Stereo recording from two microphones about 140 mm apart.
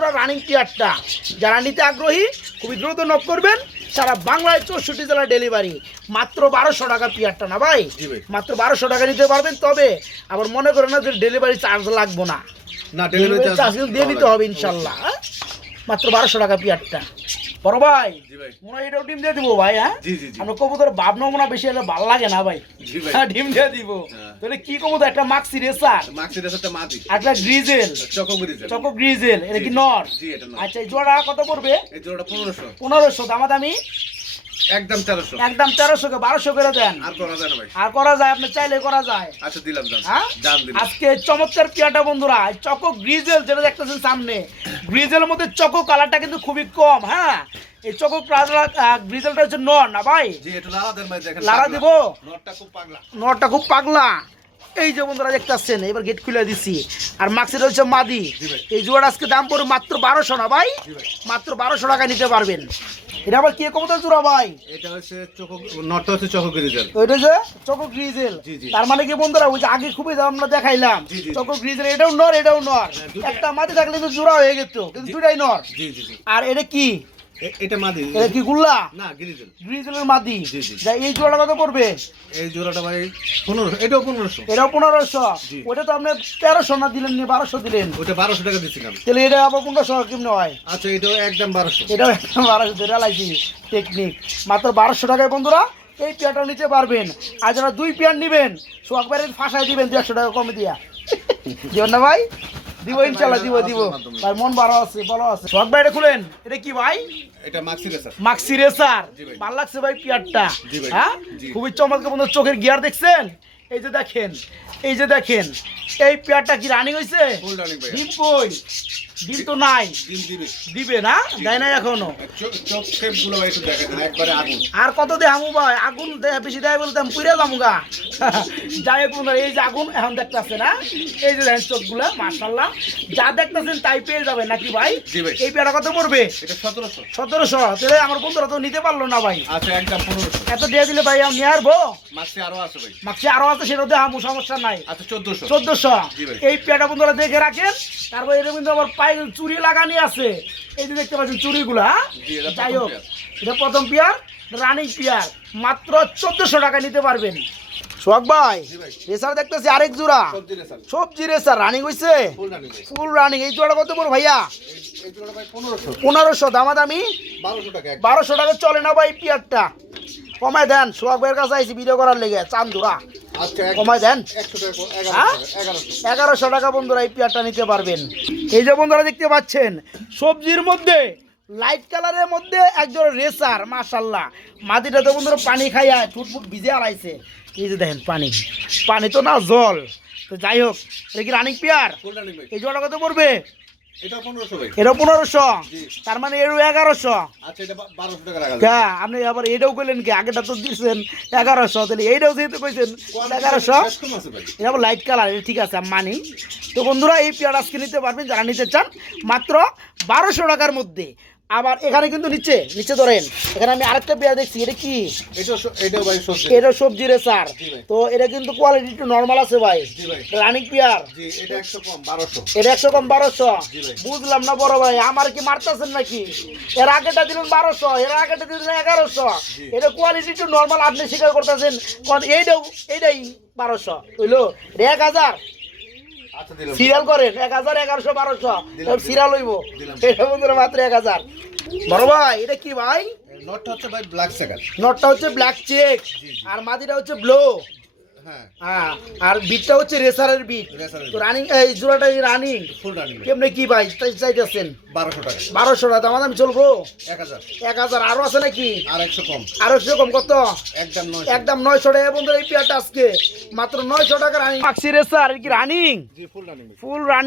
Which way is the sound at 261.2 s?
25° left (ahead or behind).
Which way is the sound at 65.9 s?
30° right (ahead or behind).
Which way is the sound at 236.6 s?
15° left (ahead or behind).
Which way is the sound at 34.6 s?
20° right (ahead or behind).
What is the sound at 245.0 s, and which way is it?
Speech, 25° left (ahead or behind).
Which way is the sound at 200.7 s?
20° right (ahead or behind).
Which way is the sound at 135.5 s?
Centre (ahead or behind).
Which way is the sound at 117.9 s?
35° left (ahead or behind).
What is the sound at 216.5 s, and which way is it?
A man's voice, 10° left (ahead or behind).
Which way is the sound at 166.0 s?
Centre (ahead or behind).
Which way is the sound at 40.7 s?
15° left (ahead or behind).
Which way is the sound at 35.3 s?
15° left (ahead or behind).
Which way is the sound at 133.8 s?
15° left (ahead or behind).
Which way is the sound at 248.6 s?
30° left (ahead or behind).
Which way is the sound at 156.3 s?
5° left (ahead or behind).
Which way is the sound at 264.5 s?
5° right (ahead or behind).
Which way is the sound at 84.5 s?
15° left (ahead or behind).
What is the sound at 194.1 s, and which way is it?
A man's voice, 60° left (ahead or behind).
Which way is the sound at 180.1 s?
35° right (ahead or behind).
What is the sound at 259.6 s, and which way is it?
Speech, 20° left (ahead or behind).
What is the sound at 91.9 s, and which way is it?
Speech, 10° left (ahead or behind).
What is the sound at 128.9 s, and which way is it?
A man's voice, 30° left (ahead or behind).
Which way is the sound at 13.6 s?
10° right (ahead or behind).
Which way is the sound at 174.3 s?
45° left (ahead or behind).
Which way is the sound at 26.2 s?
15° right (ahead or behind).